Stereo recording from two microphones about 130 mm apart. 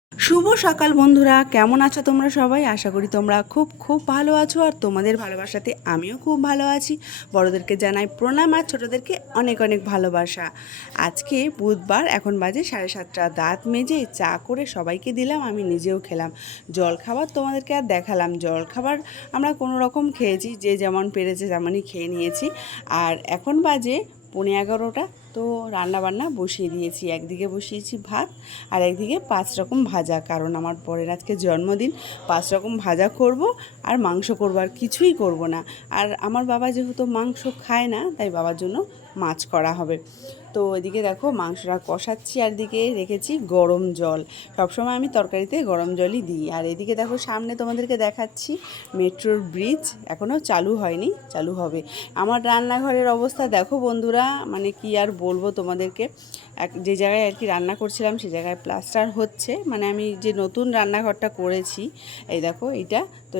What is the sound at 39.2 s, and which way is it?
Speech, 55° left (ahead or behind).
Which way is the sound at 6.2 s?
90° left.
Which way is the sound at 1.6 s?
90° left.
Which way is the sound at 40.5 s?
35° left (ahead or behind).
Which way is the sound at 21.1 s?
75° left (ahead or behind).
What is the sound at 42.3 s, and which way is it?
A woman's voice, 35° left (ahead or behind).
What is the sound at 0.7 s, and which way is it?
A woman's voice, centre (ahead or behind).